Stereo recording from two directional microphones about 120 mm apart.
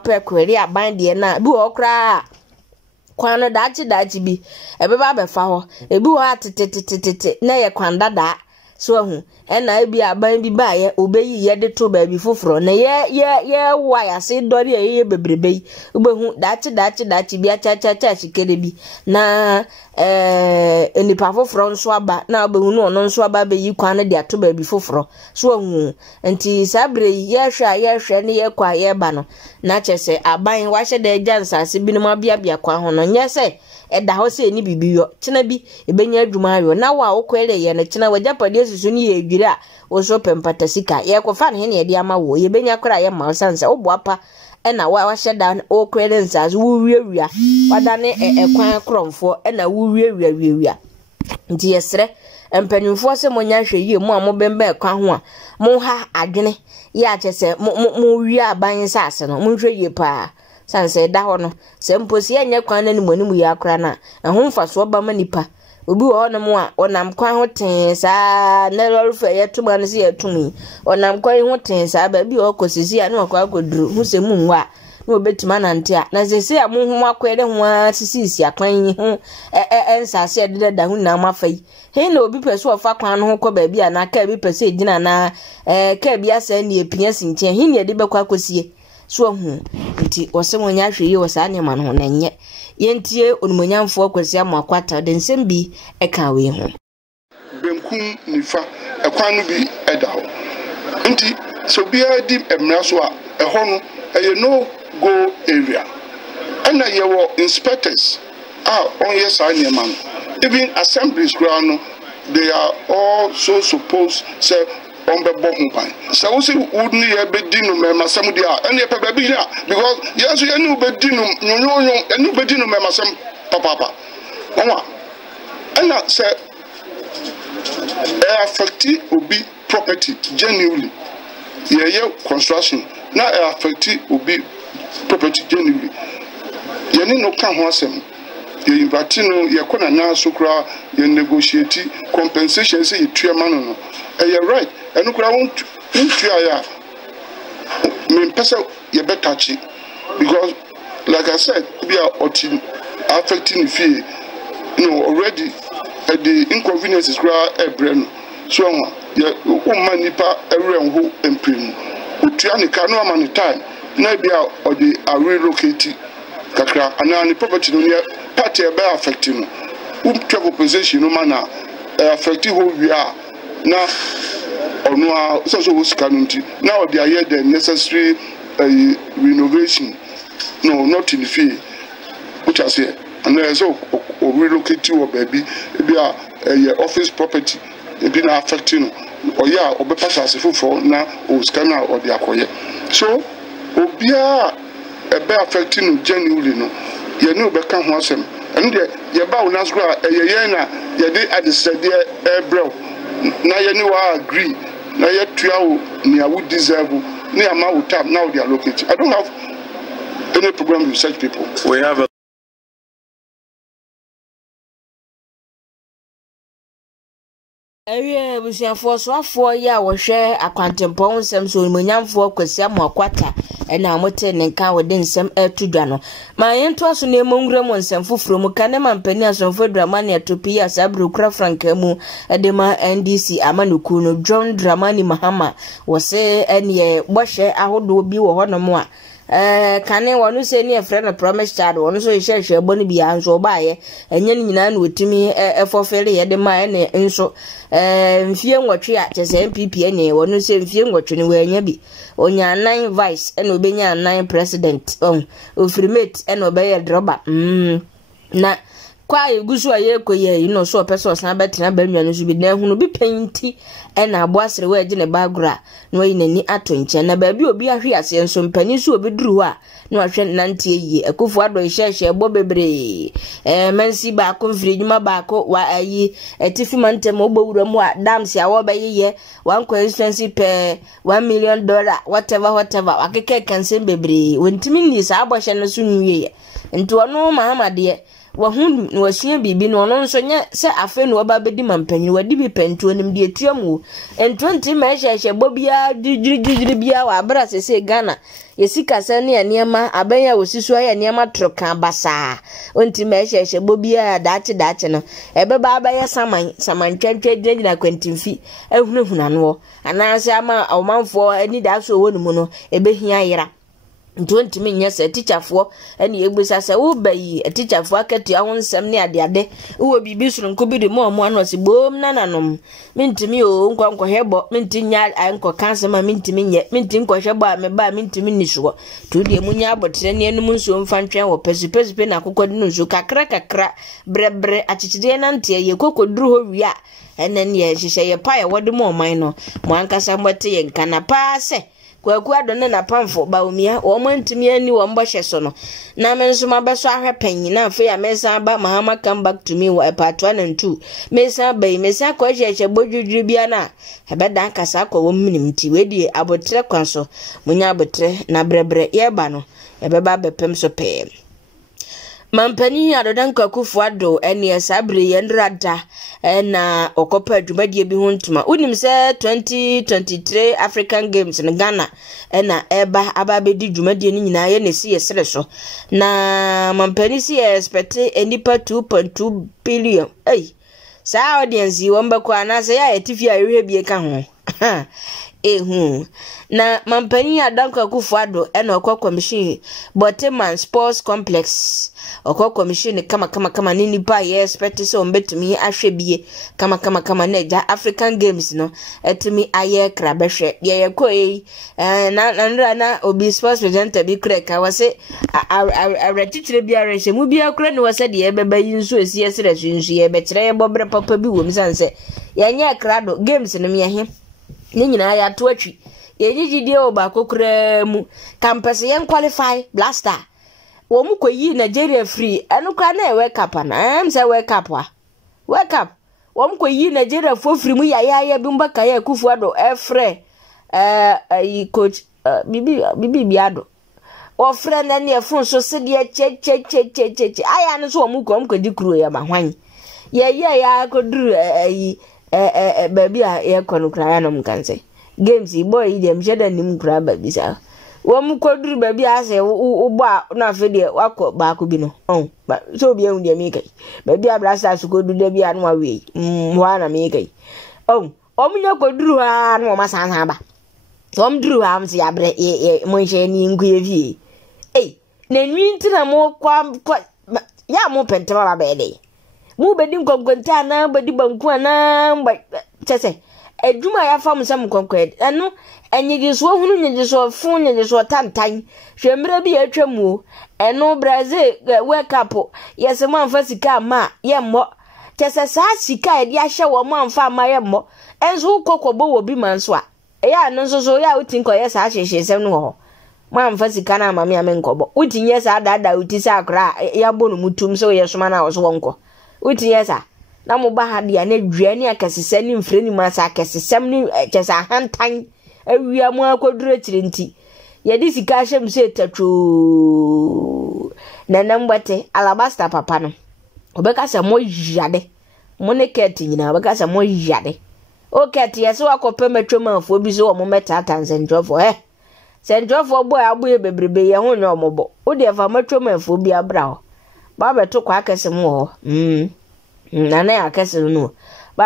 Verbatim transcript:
pekweri aban de na bi okra kwano dachi dachi bi ebe ba be fa ho ebi ho atetetetete na ye kwanda da so hu ena bi aban bi ba ye obeyi ye de to ba bi foforo na ye ye ye wa ya se dori ye bebrebe ubehu dachi dachi dachi bi acha cha cha chikere bi na eh enipa foforo nso aba na obehu no no nso aba be yi kwano de ato ba bi foforo so hu enti sabre ye hwa ye hwe ne ye kwa ye ba no na chese aban wa hye de jansa se bi no mabia bia kwa ho no nye se eda ho se ni bibiyo chena bi ebenya adwuma ayo na wa okwere ye na chena wajapade susu ni ye edwire a wo so pempata sika ye ko fa ne ne de ama wo ye benya kora ye ma sanse obo apa e na wa hye da okwere nsazu wo wiawia wadane ekwan kromfo e na wo wiawia wiawia nti yesre empanyumfo se monya hwe yie mu amobemba ekwan ho a mo ha adwene ye achese mo mo wi aban sase no mo hwe yie pa sanse da ho no se mposi enye kwan na nimu nimu ya akra na ehun mfaso ba manipa obi wo no mo a onam kwan ho ten saa na lorfa ye tuma no se ye tumi onam kwan ho ten saa ba bi o kosisi a na kwa koduru hu se mu nwa na obetima nante a na sese a mo ho akwere ho a sisi akwan ho e ensase de da hu na mafai he na obi pese ofa kwan no ho ko ba bi a na ka bi pese egina na eh ka bi asa ni epia sinche he ne de bekwa kosie so hu nti osemonya hwe yi wasa ne ma no na nye yentie onumonyamfo akwasi amakwata de nsem bi eka we ho benkum nifa ekwan no bi edawo nti so bia di emra so a eho no eye no go area ana ye wo inspectors ah on yes anya man even assemblies ground no they are all so supposed say on be bohun pan so we see would ni e be dinu me masam dia ene pe ba bi ya because yes you no be dinu nyonyo enu be dinu me masam papa papa onwa ena say e affect obi property genuinely ye ye construction na e affect obi property genuinely ye ni no kan ho asem ye invite no ye kona na sokra ye negotiate compensation say tuema no no e right enu kura won ntua ya me pesa ye betachi because like I said we are affecting the fee you know already uh, the inconveniences kura ebrem so ye o manipa everyone who emprim utua ne ka no amani time na bia or the are relocate kakra anani property no near party be affecting um travel position no mana affecting who we are now or no so so was community now they are here the necessary uh, renovation no not in the fee which I say and there so or relocate you or baby be a office property it be affecting or yeah or be pass as for now or scanner or the akoye so obia e be affecting genuinely no ye no be kan ho asem and there ye ba una skra e ye na ye dey at the steady e bro na ye ni wa agree na ye tuawo ni awu deserve ni ama wo time now they are located. I don't have any problem with such people. We have a Ewe busiafo so afo ya wo hwe akwantempon nsem so monyamfo kwasi amakwata ena amote ne nka wo de nsem atudwa no ma yento aso ne monwura mo nsem foforo mu kane mampani asonfo Dramani atopi ya sabru kra franka mu edema N D C amanuku no John Dramani Mahama wo se ene bohwe ahodo bi wo hono mo a eh kane wonu se ne efre na promise child wonu so hwehwe boni bi anso baaye enye ni nyina na otimi efofere ye de ma ene nso eh mfie nwotwe a chese M P P ene wonu se mfie nwotwe ne wanya bi onya nine vice ene obenya nine president um ofrimate ene obeye droba mm na kwa egusu aye koye ino so person san betina ba nwa no so bi na hunu bi penti ena aboasere we age ne bagura no yi nani ato nche na ba bi obi ahwe ase enso mpani so obi duru a no ahwe nante yi Akufo-Addo hye hye bo bebre eh mansi ba ko mfiri dwuma ba ko wa ayi etifi mantem obowura mu a dams ya wo ba yeye one constituency per one million dollar whatever whatever akeke kansen bebre wontimi ni sa abohye no so nwie nti ono mahama de wa hu wasua bibi no no nso nye se afa no ba bedi mampanyi wadi bi pentu onim de etuamu en twenty mehye bobia jujujujuri bia wa abra sese Ghana yesika sane ya niema abenya wosisu ya niema troka basa onti mehye bobia dachi dachi no ebe ba abaya saman saman twentwe gyina kwantimfi ehunahuna no anase ama omanfo ani da so wonu mu no ebe hia yira twenty minutes teacher for any ebusa se wo bayi teacher for akati ahonsem ne ade ade wo bibi suru nko bi de mo mo ano se bom nananom mintimi o nko nko hebo mintinya anko kansema mintimi nye mintin ko hwebo a me ba mintimi nisuo to de munya abotre ne enum nso mfa ntwen wo pesipesi pe na kokodi nso kakra kakra brebre achichide na ntie ye kokoduru ho wi a enen ye hihye ye pa ye wode mo man no mo ankasa mbete ye nkana pa se kwaku adone na pamfo baumia wo mantimi ani wo mbɔhye so no na menso mabeso ahwe panyi na afa ya mesa ba mahama come back to me wa part one and two mesa bai mesa ko hyehyɛ bodwudwiri bia na ebeda kasa kwa wo mnimti wedi abotre kwanso munya abotre na brebre ye ba no ebeba bepem so pe mampani adodan kwakufu ado eni esabre yendrada na okopa adwumadie bi hontuma unim se twenty twenty-three African Games in Ghana na eba ababedi dwumadie ni nyina ye nesi yesere so na mampani si expect enipa two point two billion ei sa audience womba kwa na se ya etifi ahwe bie ka ho ehu na mampani adanko akufuado ena okwa commission Boteman Sports Complex okwa commission kama kama kama nini pa ye expect so mbetumi ahwe bie kama kama kama neja African Games no etumi aye krabehwe ye ye ko yi eh na na na obi sports presenter bi kreka wase aretichire bia rehye mu bia kra ni wase de ebeba yi nso esi esere nso ye bekire ye bobre papa bi wo msanse yenye krado games no me he ni nyina ya to atwi yejijide oba kokra mu campus yen qualify blaster wo mu koyi Nigeria free anu kwa na wake up na am say wake up wa wake up wo mu koyi Nigeria for free mu ya ya ya bi mbaka ya kufu ado efre eh ai coach bibi bibi biado o frɛ na ne efun so se de che che che che che aya no so wo mu ko mu kodi kuro ya ma hwan ye ye ya koduru ai eh eh baby a ye kono kra na mkanse games boy dem jeda nim kra baby sa wo mu koduru baby ase wo bo na fede wakọ ba ko bi no on so bi ehun de mi kai baby abrasa su koduru de bi anu awe mm wa na mi kai on o mu nya koduru ha no ma san san ba so mu duru ha mu si abre e mo nche ni nku ye vie eh na nwi ntina mo kwa ya mo pentema ba be de mu bedi nkonkonta na bedi banku na mba chese eduma ya fam sam nkonkwe anu enyigiso hunu nyigiso fun nyigiso tantan hwemre bi atwamu enu Brazil wake up yes man fa sika ma ye mmo chese sa sika e dia hye wo man fa ma ye mmo enzo kokobo wo bi manso a ya no so so ya utinko ye sa hyehye sem no ho man fa sika na ma me amenkobo utinye sa dada utisa akra ya bonu mutum so ye soma na wo so wonko uti yesa na mo ba ha dia na dwane akasese ni mfre ni masa akasesem ni chesa hantan awia mo akoduru akirenti ye di sika hyem se tatwo na nambate alabasta papa no obeka se mo yade mo ne ket nyina obeka se mo yade o ket yeso akope metwema afo bi so o mo meta tanzendrofo eh sendrofo boy aboye bebrebe ye ho nyo mobo o de fa metwema afo bi abra ho ba beto kwa akese mo mm na na akese no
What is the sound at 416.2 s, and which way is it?
Speech, 30° left (ahead or behind).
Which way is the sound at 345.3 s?
30° left (ahead or behind).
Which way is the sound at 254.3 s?
30° left (ahead or behind).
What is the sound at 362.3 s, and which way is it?
Speech, 20° left (ahead or behind).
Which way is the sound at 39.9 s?
25° left (ahead or behind).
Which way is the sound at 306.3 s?
40° left (ahead or behind).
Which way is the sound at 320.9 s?
55° left (ahead or behind).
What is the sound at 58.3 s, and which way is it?
Speech, 30° left (ahead or behind).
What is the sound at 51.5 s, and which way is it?
Speech, 30° left (ahead or behind).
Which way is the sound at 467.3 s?
20° left (ahead or behind).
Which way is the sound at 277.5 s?
15° left (ahead or behind).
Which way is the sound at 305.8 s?
25° left (ahead or behind).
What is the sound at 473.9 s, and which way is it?
A woman's voice, 15° left (ahead or behind).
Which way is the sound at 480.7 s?
10° left (ahead or behind).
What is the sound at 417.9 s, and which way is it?
Speech, 30° left (ahead or behind).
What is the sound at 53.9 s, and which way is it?
Speech, 15° left (ahead or behind).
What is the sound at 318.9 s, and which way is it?
Speech, 45° left (ahead or behind).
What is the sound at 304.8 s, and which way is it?
Speech, 10° right (ahead or behind).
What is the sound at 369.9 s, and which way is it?
Speech, 20° left (ahead or behind).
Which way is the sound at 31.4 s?
40° left (ahead or behind).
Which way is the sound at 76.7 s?
25° left (ahead or behind).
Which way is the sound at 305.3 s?
5° left (ahead or behind).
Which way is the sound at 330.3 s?
40° left (ahead or behind).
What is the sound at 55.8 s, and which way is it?
Speech, 30° left (ahead or behind).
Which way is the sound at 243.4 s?
35° left (ahead or behind).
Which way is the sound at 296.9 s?
20° left (ahead or behind).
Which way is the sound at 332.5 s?
30° left (ahead or behind).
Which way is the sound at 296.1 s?
20° left (ahead or behind).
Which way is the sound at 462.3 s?
25° left (ahead or behind).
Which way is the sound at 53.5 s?
30° left (ahead or behind).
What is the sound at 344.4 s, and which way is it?
Speech, 45° left (ahead or behind).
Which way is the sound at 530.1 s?
20° left (ahead or behind).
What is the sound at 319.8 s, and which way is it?
Speech, 90° left.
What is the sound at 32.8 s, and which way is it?
A woman's voice, 30° left (ahead or behind).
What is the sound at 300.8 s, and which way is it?
A woman's voice, 20° left (ahead or behind).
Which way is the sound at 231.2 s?
30° left (ahead or behind).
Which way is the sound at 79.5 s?
35° left (ahead or behind).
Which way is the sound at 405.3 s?
40° left (ahead or behind).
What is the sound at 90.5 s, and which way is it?
Speech, 35° left (ahead or behind).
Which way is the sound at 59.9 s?
30° left (ahead or behind).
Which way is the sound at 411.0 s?
30° left (ahead or behind).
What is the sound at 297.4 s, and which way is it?
Speech, 35° left (ahead or behind).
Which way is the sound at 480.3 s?
20° left (ahead or behind).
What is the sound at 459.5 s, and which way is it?
Speech, 20° left (ahead or behind).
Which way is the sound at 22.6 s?
20° left (ahead or behind).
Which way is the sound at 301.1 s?
5° left (ahead or behind).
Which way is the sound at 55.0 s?
15° left (ahead or behind).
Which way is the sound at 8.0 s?
35° left (ahead or behind).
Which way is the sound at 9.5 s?
35° left (ahead or behind).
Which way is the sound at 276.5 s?
25° left (ahead or behind).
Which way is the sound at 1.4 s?
25° left (ahead or behind).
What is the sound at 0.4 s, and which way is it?
Speech, 35° left (ahead or behind).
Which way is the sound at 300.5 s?
5° left (ahead or behind).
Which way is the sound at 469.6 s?
15° left (ahead or behind).